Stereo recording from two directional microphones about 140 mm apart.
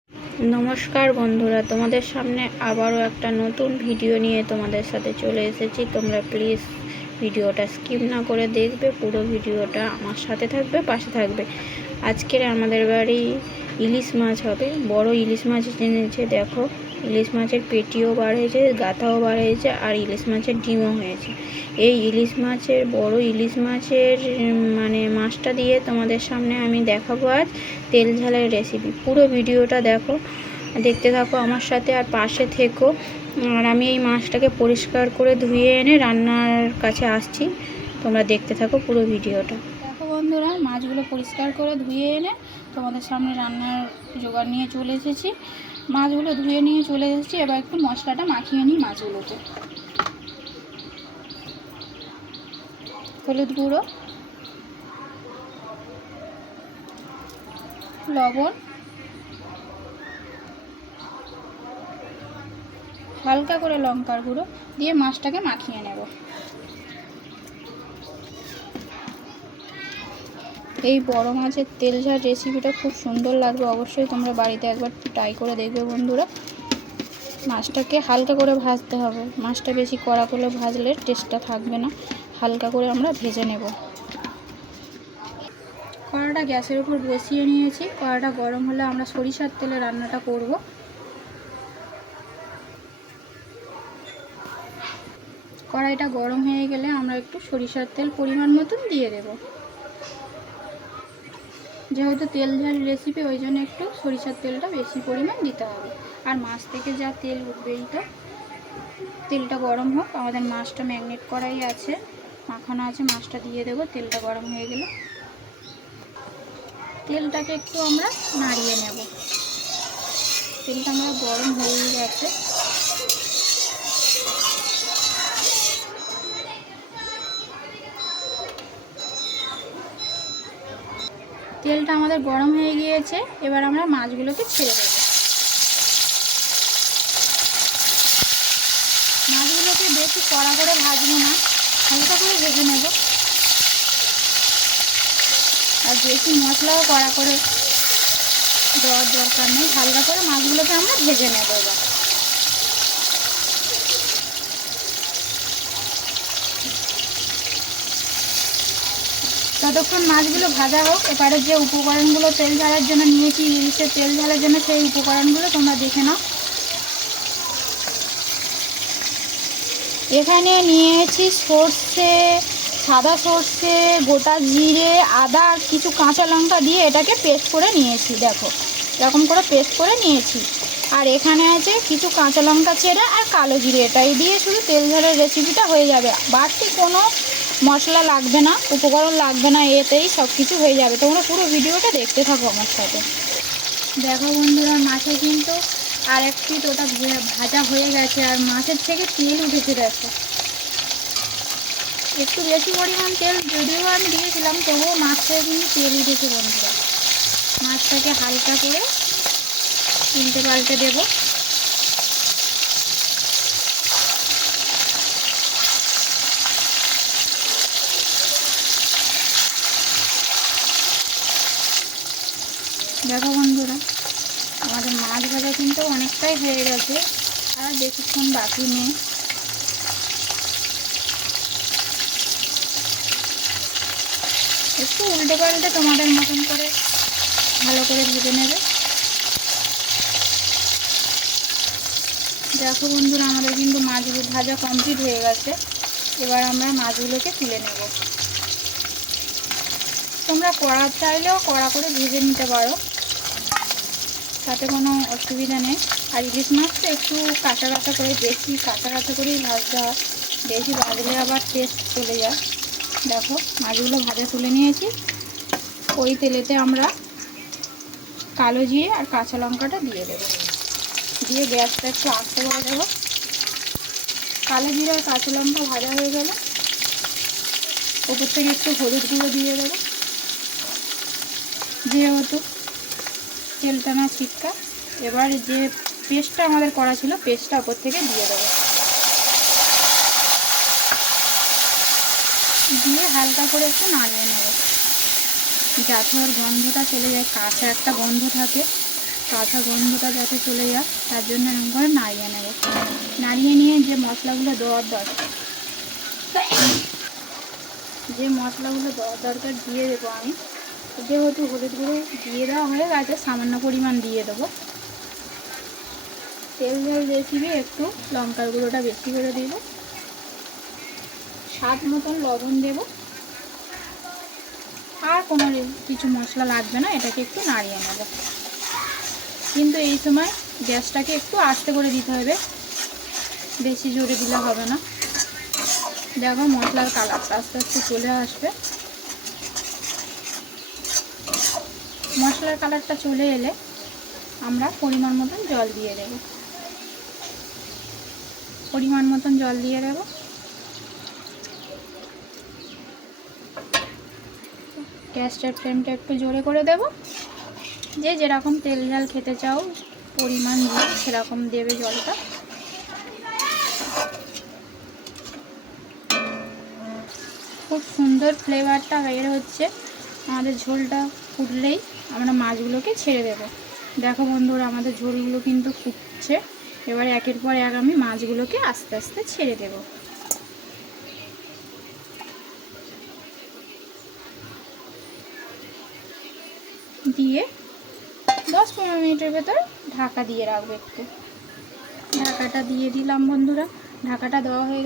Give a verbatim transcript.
नमस्कार बंधुरा तुम्हारे सामने आबारो एक नतून भिडियो निये तुम्हारे साथे चले एसेछि। तोमरा प्लिज भिडियोटा स्किप ना करे देखबे, पुरो भिडियोटा आमार साथे थाकबे, पाशे थाकबे। आजकेर आमादेर बाड़ी इलिश माछ होबे, बड़ो इलिश माछ এনেছে। देखो इलिश माछेर पेटिओ বার হয়েছে, গাথাও বার হয়েছে আর ইলিশ মাছের ডিমও হয়েছে। এই ইলিশ মাছের বড় ইলিশ মাছের মানে মাছটা দিয়ে তোমাদের সামনে আমি দেখাবো আজ তেল ঝালের রেসিপি। পুরো ভিডিওটা দেখো, দেখতে থাকো আমার সাথে আর পাশে থেকো। আর আমি এই মাছটাকে পরিষ্কার করে ধুয়ে এনে রান্নার কাছে আসছি, তোমরা দেখতে থাকো পুরো ভিডিওটা। দেখো বন্ধুরা, মাছগুলো পরিষ্কার করে ধুয়ে এনে তোমাদের সামনে রান্নার জোগাড় নিয়ে চলে এসেছি। মাছগুলো ধুয়ে নিয়ে চলে এসেছি, এবার একটু মশলাটা মাখিয়ে নিই মাছগুলোতে। হলুদ গুঁড়ো, লবণ, হালকা করে লঙ্কার গুঁড়ো দিয়ে মাছটাকে মাখিয়ে নেব। এই বড় মাছের তেল ঝাল রেসিপিটা খুব সুন্দর লাগবে, অবশ্যই তোমরা বাড়িতে একবার ট্রাই করে দেখবে বন্ধুরা। মাছটাকে হালকা করে ভাজতে হবে, মাছটা বেশি কড়া করে ভাজলে টেস্টটা থাকবে না। হালকা করে আমরা ভেজে নেব। কড়াটা গ্যাসের উপর বসিয়ে নিয়েছি, কড়াটা গরম হলে আমরা সরিষার তেলে রান্নাটা করব। কড়াইটা গরম হয়ে গেলে আমরা একটু সরিষার তেল পরিমাণ মতন দিয়ে দেব। যেহেতু তেল ঝাল রেসিপি, ওই জন্য একটু সরিষার তেলটা বেশি পরিমাণ দিতে হবে। আর মাছ থেকে যা তেল উঠবে, এইটা তেলটা গরম হোক। আমাদের মাছটা ম্যাগনেট করাই আছে, মাখানো আছে, মাছটা দিয়ে দেবো। তেলটা গরম হয়ে গেলে তেলটাকে একটু আমরা নাড়িয়ে নেব। তেলটা আমরা গরম হয়ে গেছে, তেলটা আমাদের গরম হয়ে গিয়েছে। এবার আমরা মাছগুলোকে ছেড়ে দেব। মাছগুলোকে বেশি কড়া করে ভাজবো না, হালকা করে ভেজে নেব। আর বেশি মশলাও কড়া করে দেওয়ার দরকার নেই, হালকা করে মাছগুলোকে আমরা ভেজে নেব। এবার ততক্ষণ মাছগুলো ভাজা হোক। এবারে যে উপকরণগুলো তেল ঝালের জন্য নিয়েছি, ইলিশের তেল ঝালের জন্য, সেই উপকরণগুলো তোমরা দেখে নাও। এখানে নিয়েছি সর্ষে, সাদা সর্ষে, গোটা জিরে, আদা, কিছু কাঁচা লঙ্কা দিয়ে এটাকে পেস্ট করে নিয়েছি। দেখো এরকম করে পেস্ট করে নিয়েছি। আর এখানে আছে কিছু কাঁচা লঙ্কা চেরা আর কালো জিরে। এটাই দিয়ে শুধু তেল ঝালের রেসিপিটা হয়ে যাবে, বাড়তি কোনো মশলা লাগবে না, উপকরণ লাগবে না, এতেই সব কিছু হয়ে যাবে। তোমরা পুরো ভিডিওটা দেখতে থাকো আমার সাথে। দেখো বন্ধুরা, মাছে কিন্তু আর এক পিঠ ওটা ভাজা হয়ে গেছে, আর মাছের থেকে তেল উঠেছে। দেখো একটু বেশি পরিমাণ তেল যদিও আমি দিয়েছিলাম, তবুও মাছটায় কিন্তু তেল উঠেছে বন্ধুরা। মাছটাকে হালকা করে উল্টে পাল্টে দেবো। দেখো বন্ধুরা, আমাদের মাছ ভাজা কিন্তু অনেকটাই হয়ে গেছে, আর বেশিক্ষণ বাকি নেই। একটু উল্টে পাল্টে তোমাদের মতন করে ভালো করে ভেজে নেবে। দেখো বন্ধুরা, আমাদের কিন্তু মাছগুলো ভাজা কমপ্লিট হয়ে গেছে। এবার আমরা মাছগুলোকে তুলে নেব। তোমরা কড়া চাইলেও কড়া করে ভেজে নিতে পারো, তাতে কোনো অসুবিধা নেই। আর ইলিশ মাছ তো একটু কাঁচা কাঁচা করে, বেশি কাঁচা কাঁচা করেই ভাজতে হয়, বেশি ভাজলে আবার টেস্ট চলে যায়। দেখো মাছগুলো ভাজা তুলে নিয়েছি। ওই তেলেতে আমরা কালো জিরে আর কাঁচা লঙ্কাটা দিয়ে দেবো, দিয়ে গ্যাসটা একটু আস্তে করে দেবো। কালো জিরে আর কাঁচা লঙ্কা ভাজা হয়ে গেলে ওপর থেকে একটু হলুদ গুঁড়ো দিয়ে দেবো, যেহেতু তেলটা না ছিটকা। এবার যে পেস্টটা আমাদের করা ছিল, পেস্টটা ওপর থেকে দিয়ে দেবো, দিয়ে হালকা করে একটু নাড়িয়ে নেব, যাতে ওর গন্ধটা চলে যায়। কাঁচা একটা গন্ধ থাকে, কাঁচা গন্ধটা যাতে চলে যায়, তার জন্য এরকম করে নাড়িয়ে নেব। নাড়িয়ে নিয়ে যে মশলাগুলো দেওয়ার দরকার, যে মশলাগুলো দেওয়ার দরকার দিয়ে দেবো আমি। যেহেতু হলুদ গুঁড়ো দিয়ে দেওয়া হয়ে গেছে, সামান্য পরিমাণ দিয়ে দেবো। তেল ঝাল রেসিপি, একটু লঙ্কার গুঁড়োটা বেশি করে দেবো। স্বাদ মতন লবণ দেব, আর কোনো কিছু মশলা লাগবে না। এটাকে একটু নাড়িয়ে নেব, কিন্তু এই সময় গ্যাসটাকে একটু আস্তে করে দিতে হবে, বেশি জোরে দিলে হবে না। দেখো মশলার কালারটা আস্তে আস্তে চলে আসবে। মশলার কালারটা চলে এলে আমরা পরিমাণ মতন জল দিয়ে দেব, পরিমাণ মতন জল দিয়ে দেব। গ্যাসটার ফ্লেমটা একটু জোরে করে দেব। যে যেরকম তেল ঝাল খেতে চাও পরিমাণ সেরকম দেবে জলটা। খুব সুন্দর ফ্লেভারটা বের হচ্ছে। আমাদের ঝোলটা ফুটলেই আমরা মাছগুলোকে ছেড়ে দেব। দেখো বন্ধুরা, আমাদের ঝোলগুলো কিন্তু ফুটছে। এবার একের পর এক আমি মাছগুলোকে আস্তে আস্তে ছেড়ে দেব। দিয়ে দশ পনেরো মিনিটের ভেতরে ঢাকা দিয়ে রাখবো। একটু ঢাকাটা দিয়ে দিলাম বন্ধুরা। ঢাকাটা দেওয়া হয়ে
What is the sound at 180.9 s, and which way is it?
Speech, 40° right (ahead or behind).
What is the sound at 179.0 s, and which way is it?
Speech, 40° right (ahead or behind).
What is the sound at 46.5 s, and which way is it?
A woman's voice, 80° right.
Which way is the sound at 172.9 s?
50° right (ahead or behind).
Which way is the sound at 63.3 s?
90° right.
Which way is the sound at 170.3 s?
50° right (ahead or behind).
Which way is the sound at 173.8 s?
40° right (ahead or behind).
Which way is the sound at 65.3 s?
80° right.